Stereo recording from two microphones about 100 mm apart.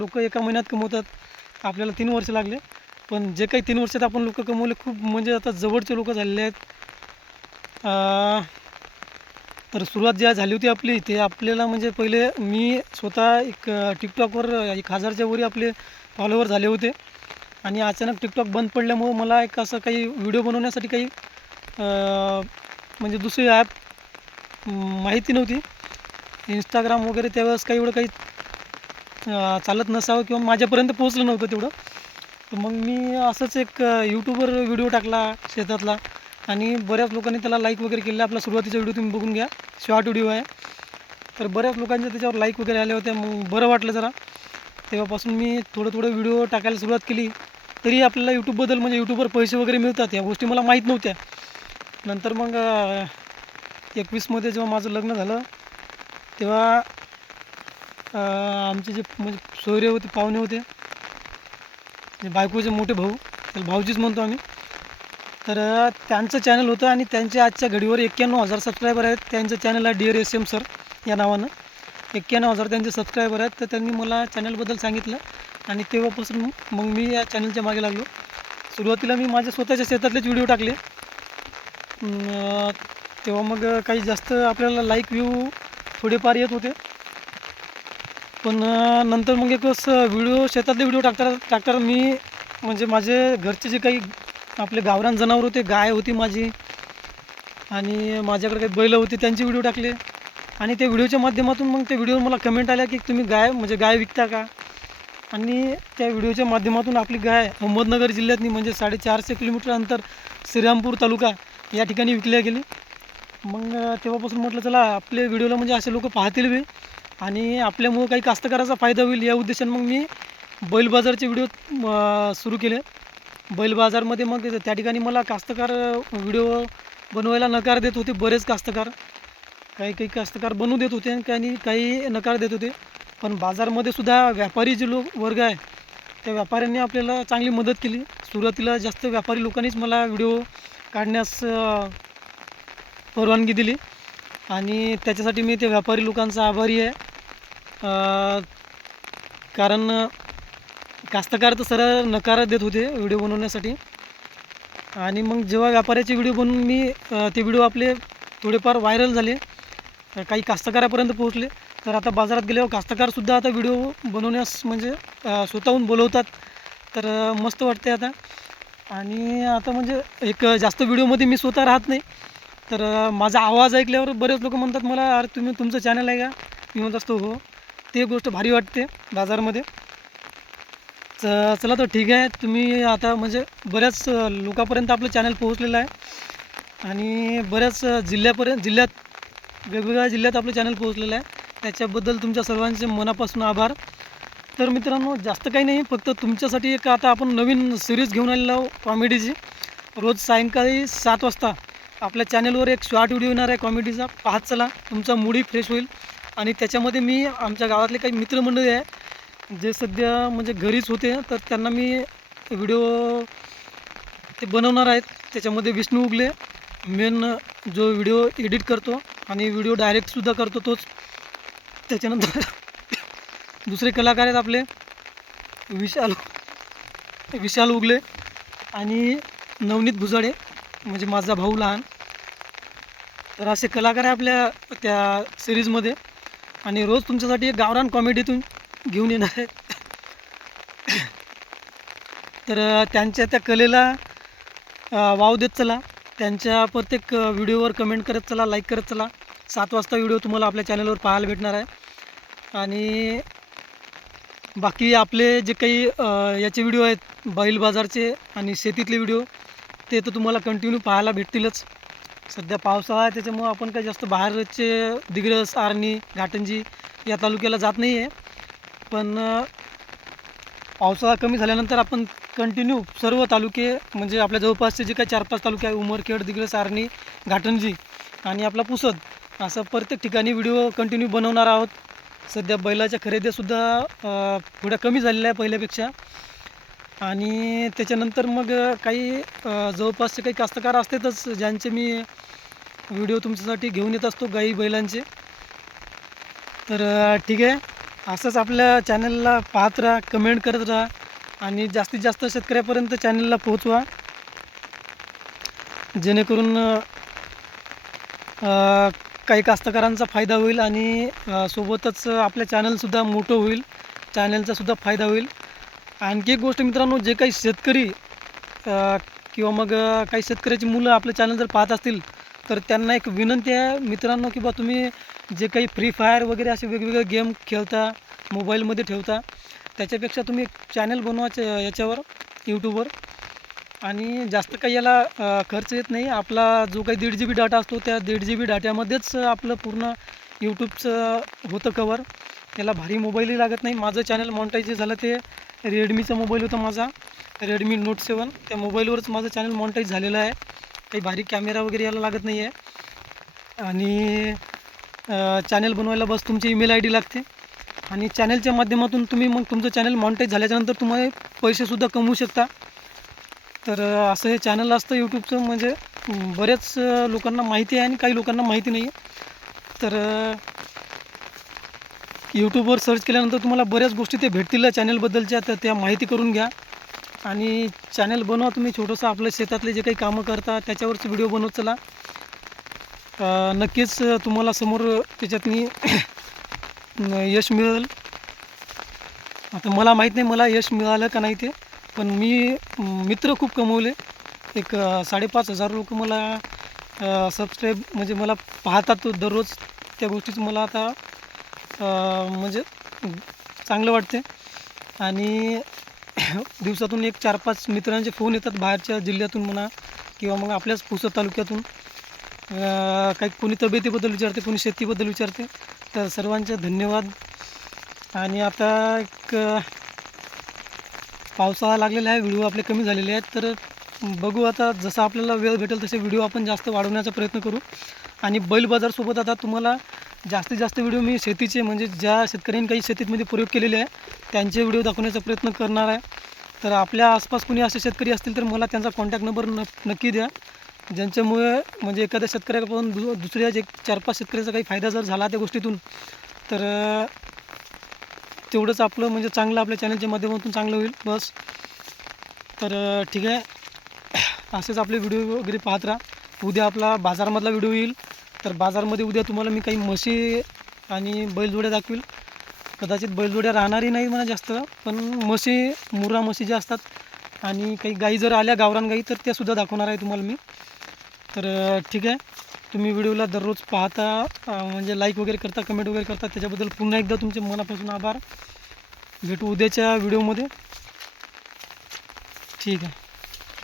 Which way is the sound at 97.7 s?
Centre (ahead or behind).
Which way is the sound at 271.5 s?
5° left (ahead or behind).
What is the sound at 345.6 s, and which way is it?
Speech, 15° right (ahead or behind).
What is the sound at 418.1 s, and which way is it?
Speech, 5° right (ahead or behind).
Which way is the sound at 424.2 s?
5° right (ahead or behind).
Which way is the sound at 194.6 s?
15° right (ahead or behind).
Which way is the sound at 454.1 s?
Centre (ahead or behind).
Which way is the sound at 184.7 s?
5° left (ahead or behind).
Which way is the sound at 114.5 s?
10° right (ahead or behind).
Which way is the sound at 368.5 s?
Centre (ahead or behind).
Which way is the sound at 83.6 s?
10° left (ahead or behind).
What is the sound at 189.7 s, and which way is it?
Speech, 10° right (ahead or behind).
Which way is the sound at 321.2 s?
Centre (ahead or behind).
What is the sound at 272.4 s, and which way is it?
Speech, 15° right (ahead or behind).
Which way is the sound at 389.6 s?
Centre (ahead or behind).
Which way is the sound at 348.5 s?
5° left (ahead or behind).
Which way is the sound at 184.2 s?
5° right (ahead or behind).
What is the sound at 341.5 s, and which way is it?
Speech, 10° right (ahead or behind).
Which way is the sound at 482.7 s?
Centre (ahead or behind).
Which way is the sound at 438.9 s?
10° left (ahead or behind).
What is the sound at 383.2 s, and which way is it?
Speech, centre (ahead or behind).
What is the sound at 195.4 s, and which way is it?
Speech, 5° left (ahead or behind).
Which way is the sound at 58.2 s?
10° left (ahead or behind).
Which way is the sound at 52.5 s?
5° left (ahead or behind).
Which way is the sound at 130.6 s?
5° left (ahead or behind).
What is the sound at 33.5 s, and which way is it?
Speech, 5° left (ahead or behind).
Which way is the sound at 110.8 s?
5° left (ahead or behind).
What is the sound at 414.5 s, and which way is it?
Speech, centre (ahead or behind).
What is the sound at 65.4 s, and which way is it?
Speech, 5° right (ahead or behind).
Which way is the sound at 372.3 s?
Centre (ahead or behind).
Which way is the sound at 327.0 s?
Centre (ahead or behind).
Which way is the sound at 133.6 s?
10° right (ahead or behind).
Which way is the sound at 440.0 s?
5° right (ahead or behind).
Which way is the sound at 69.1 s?
Centre (ahead or behind).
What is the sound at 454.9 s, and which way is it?
Speech, 10° left (ahead or behind).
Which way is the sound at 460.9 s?
5° right (ahead or behind).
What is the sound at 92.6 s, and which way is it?
Speech, 5° right (ahead or behind).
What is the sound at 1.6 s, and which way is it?
Speech, 5° right (ahead or behind).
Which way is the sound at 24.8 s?
Centre (ahead or behind).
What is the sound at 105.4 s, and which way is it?
Speech, 10° right (ahead or behind).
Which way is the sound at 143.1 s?
Centre (ahead or behind).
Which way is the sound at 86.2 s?
15° right (ahead or behind).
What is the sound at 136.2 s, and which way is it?
Speech, 10° right (ahead or behind).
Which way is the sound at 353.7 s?
10° right (ahead or behind).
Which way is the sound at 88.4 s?
5° right (ahead or behind).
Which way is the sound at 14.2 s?
Centre (ahead or behind).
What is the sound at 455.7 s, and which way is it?
Speech, 5° right (ahead or behind).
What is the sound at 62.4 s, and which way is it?
Speech, 5° left (ahead or behind).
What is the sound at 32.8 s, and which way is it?
Speech, 15° right (ahead or behind).